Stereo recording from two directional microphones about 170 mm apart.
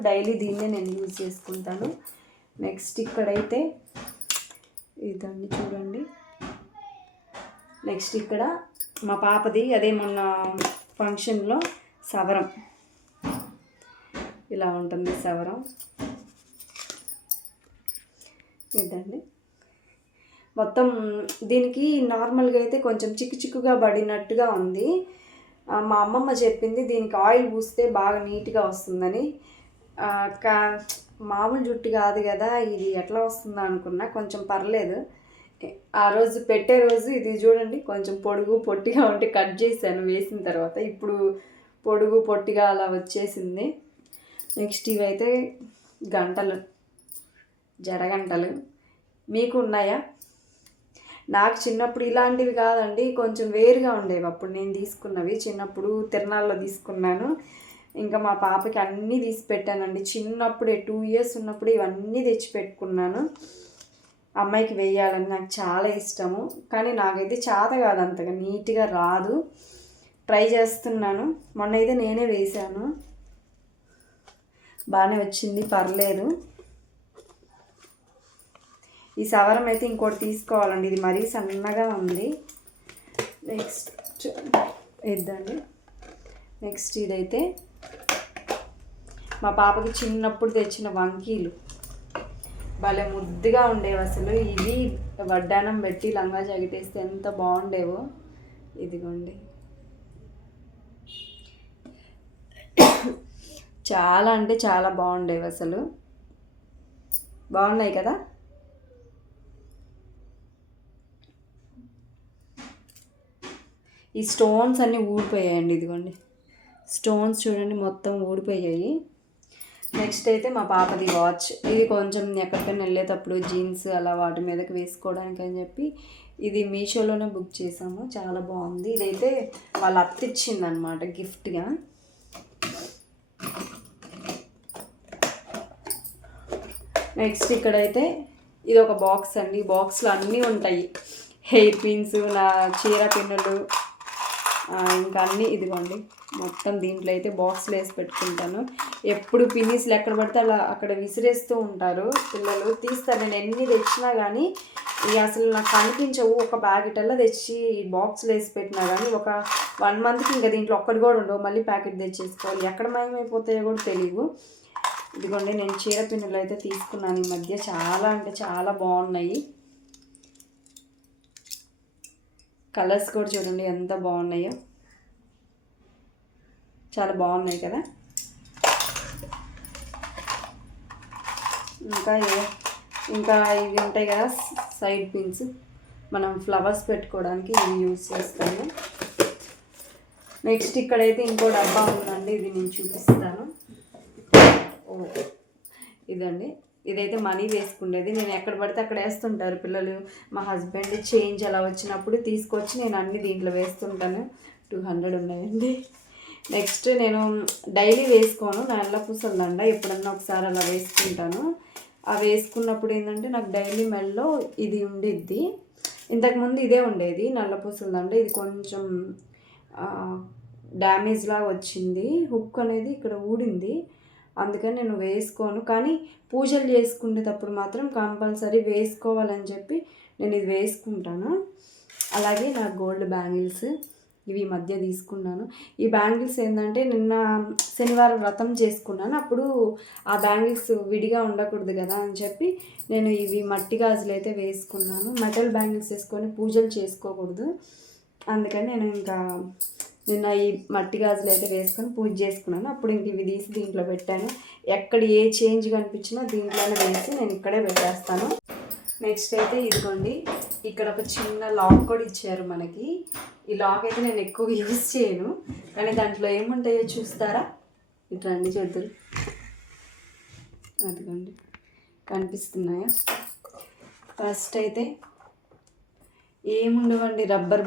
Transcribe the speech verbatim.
Daily దీన్నే నేను use చేసుకుంటాను. నెక్స్ట్ ఇక్కడైతే ఇదండి చూడండి. నెక్స్ట్ ఇక్కడ మా పాపది అదే మొన్న ఫంక్షన్లో సవరం, ఇలా ఉంటుంది సవరం. ఇదండి మొత్తం. దీనికి నార్మల్గా అయితే కొంచెం చిక్కు చిక్కుగా పడినట్టుగా ఉంది. మా అమ్మమ్మ చెప్పింది దీనికి ఆయిల్ పూస్తే బాగా నీట్గా వస్తుందని. కా మామూలు జుట్టు కాదు కదా, ఇది ఎట్లా వస్తుందో అనుకున్నా. కొంచెం పర్లేదు. ఆ రోజు పెట్టే రోజు ఇది చూడండి కొంచెం పొడుగు పొట్టిగా ఉంటే కట్ చేశాను వేసిన తర్వాత. ఇప్పుడు పొడుగు పొట్టిగా అలా వచ్చేసింది. నెక్స్ట్ ఇవైతే గంటలు, జడగంటలు. మీకు ఉన్నాయా? నాకు చిన్నప్పుడు ఇలాంటివి కాదండి, కొంచెం వేరుగా ఉండేవి అప్పుడు నేను తీసుకున్నవి. చిన్నప్పుడు తిరునాళ్ళలో తీసుకున్నాను. ఇంకా మా పాపకి అన్నీ తీసి పెట్టానండి. చిన్నప్పుడే టూ ఇయర్స్ ఉన్నప్పుడు ఇవన్నీ తెచ్చి పెట్టుకున్నాను. అమ్మాయికి వేయాలని నాకు చాలా ఇష్టము, కానీ నాకైతే చేత కాదు, అంతగా నీట్గా రాదు. ట్రై చేస్తున్నాను. మొన్న అయితే నేనే వేశాను, బాగానే వచ్చింది, పర్లేదు. ఈ సవరం అయితే ఇంకోటి తీసుకోవాలండి, ఇది మరీ సన్నగా ఉంది. నెక్స్ట్ ఇద్దండి. నెక్స్ట్ ఇదైతే మా పాపకి చిన్నప్పుడు తెచ్చిన వంకీలు, భలే ముద్దుగా ఉండేవి అసలు. ఇవి వడ్డానం పెట్టి లంగా జాకెట్ వేస్తే ఎంత బాగుండేవో. ఇదిగోండి చాలా అంటే చాలా బాగుండేవి అసలు. బాగున్నాయి కదా. ఈ స్టోన్స్ అన్నీ ఊడిపోయాయండి. ఇదిగోండి స్టోన్స్ చూడండి మొత్తం ఊడిపోయాయి. నెక్స్ట్ అయితే మా పాపది వాచ్. ఇది కొంచెం ఎక్కడికైనా వెళ్ళేటప్పుడు జీన్స్ అలా వాటి మీదకి వేసుకోవడానికి అని చెప్పి ఇది మీషోలోనే బుక్ చేసాము. చాలా బాగుంది. ఇదైతే వాళ్ళ అత్త ఇచ్చిందనమాట గిఫ్ట్గా. నెక్స్ట్ ఇక్కడైతే ఇది ఒక బాక్స్ అండి. ఈ బాక్స్లో అన్నీ ఉంటాయి, హెయిర్ పిన్స్, నా చీర పిన్నులు, ఇంకా అన్నీ. ఇదిగోండి మొత్తం దీంట్లో అయితే బాక్స్లో వేసి పెట్టుకుంటాను. ఎప్పుడు పిన్నీస్లు ఎక్కడ పడితే అలా అక్కడ విసిరేస్తూ ఉంటారు పిల్లలు, తీస్తారు. నేను ఎన్ని తెచ్చినా కానీ ఇక అసలు నాకు కనిపించవు. ఒక ప్యాకెటల్లా తెచ్చి బాక్స్లో వేసి పెట్టినా కానీ ఒక వన్ మంత్కి ఇంకా దీంట్లో ఒక్కటి కూడా ఉండవు. మళ్ళీ ప్యాకెట్ తెచ్చేసుకోవాలి, ఎక్కడ మాయమైపోతాయో కూడా తెలియవు. ఇదిగోండి నేను చీర పిన్నులు అయితే తీసుకున్నాను ఈ మధ్య, చాలా అంటే చాలా బాగున్నాయి. కలర్స్ కూడా చూడండి ఎంత బాగున్నాయో, చాలా బాగున్నాయి కదా. ఇంకా ఇంకా ఇవి ఉంటాయి కదా సైడ్ పిన్స్, మనం ఫ్లవర్స్ పెట్టుకోవడానికి ఇవి యూజ్ చేస్తాము. నెక్స్ట్ ఇక్కడైతే ఇంకో డబ్బా ఉందండి, ఇది నేను చూపిస్తాను. ఓ ఇదండి, ఇదైతే మనీ వేసుకునేది. నేను ఎక్కడ పడితే అక్కడ వేస్తుంటారు పిల్లలు. మా హస్బెండ్ చేంజ్ అలా వచ్చినప్పుడు తీసుకొచ్చి నేను అన్ని దీంట్లో వేస్తుంటాను. టూ హండ్రెడ్ ఉన్నాయండి. నెక్స్ట్ నేను డైలీ వేసుకోను, నా ఎల్ల పూసలండ ఎప్పుడన్నా ఒకసారి అలా వేసుకుంటాను. ఆ వేసుకున్నప్పుడు ఏంటంటే నాకు డైలీ మెల్లో ఇది ఉండిద్ది. ఇంతకుముందు ఇదే ఉండేది నల్ల పూసలండ. ఇది కొంచెం డ్యామేజ్ లాగా వచ్చింది, హుక్ అనేది ఇక్కడ ఊడింది, అందుకని నేను వేసుకోను. కానీ పూజలు చేసుకునేటప్పుడు మాత్రం కంపల్సరీ వేసుకోవాలని చెప్పి నేను ఇది వేసుకుంటాను. అలాగే నా గోల్డ్ బ్యాంగిల్స్ ఇవి మధ్య తీసుకున్నాను. ఈ బ్యాంగిల్స్ ఏంటంటే నిన్న శనివారం వ్రతం చేసుకున్నాను, అప్పుడు ఆ బ్యాంగిల్స్ విడిగా ఉండకూడదు కదా అని చెప్పి నేను ఇవి మట్టి గాజులు అయితే వేసుకున్నాను. మెటల్ బ్యాంగిల్స్ వేసుకొని పూజలు చేసుకోకూడదు, అందుకని నేను ఇంకా నిన్న ఈ మట్టి గాజులు అయితే వేసుకొని పూజ చేసుకున్నాను. అప్పుడు ఇంక ఇవి తీసి దీంట్లో పెట్టాను. ఎక్కడ ఏ చేంజ్ కనిపించినా దీంట్లోనే వేసి నేను ఇక్కడే పెట్టేస్తాను. నెక్స్ట్ అయితే ఇదిగోండి, ఇక్కడ ఒక చిన్న లాక్ కూడా ఇచ్చారు మనకి. ఈ లాక్ అయితే నేను ఎక్కువ యూజ్ చేయను, కానీ దాంట్లో ఏముంటాయో చూస్తారా? ఇట్లా అన్ని చూద్దరు, అదిగోండి కనిపిస్తున్నాయా? ఫస్ట్ అయితే ఏముండవండి, రబ్బర్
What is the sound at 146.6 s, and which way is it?
Speech, 40° left (ahead or behind).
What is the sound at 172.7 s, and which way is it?
Speech, 30° left (ahead or behind).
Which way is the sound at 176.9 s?
30° left (ahead or behind).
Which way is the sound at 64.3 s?
20° left (ahead or behind).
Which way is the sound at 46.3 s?
25° left (ahead or behind).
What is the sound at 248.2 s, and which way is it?
Speech, 25° left (ahead or behind).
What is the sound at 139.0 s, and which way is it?
Speech, 30° left (ahead or behind).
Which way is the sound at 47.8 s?
25° left (ahead or behind).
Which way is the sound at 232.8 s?
25° left (ahead or behind).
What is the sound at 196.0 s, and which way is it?
Speech, 30° left (ahead or behind).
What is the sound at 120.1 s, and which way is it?
Speech, 20° left (ahead or behind).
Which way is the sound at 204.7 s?
25° left (ahead or behind).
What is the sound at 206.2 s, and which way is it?
Speech, 25° left (ahead or behind).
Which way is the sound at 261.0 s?
20° left (ahead or behind).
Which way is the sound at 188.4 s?
15° left (ahead or behind).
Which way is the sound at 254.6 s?
25° left (ahead or behind).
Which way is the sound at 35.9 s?
25° left (ahead or behind).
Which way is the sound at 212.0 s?
30° left (ahead or behind).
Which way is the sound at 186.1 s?
25° left (ahead or behind).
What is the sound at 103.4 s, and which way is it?
Speech, 40° left (ahead or behind).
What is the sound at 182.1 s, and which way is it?
Speech, 25° left (ahead or behind).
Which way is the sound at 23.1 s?
20° left (ahead or behind).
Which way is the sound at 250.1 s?
30° left (ahead or behind).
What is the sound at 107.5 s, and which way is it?
A woman's voice, 20° left (ahead or behind).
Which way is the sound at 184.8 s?
30° left (ahead or behind).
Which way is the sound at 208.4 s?
30° left (ahead or behind).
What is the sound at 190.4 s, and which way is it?
Speech, 15° left (ahead or behind).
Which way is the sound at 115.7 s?
35° left (ahead or behind).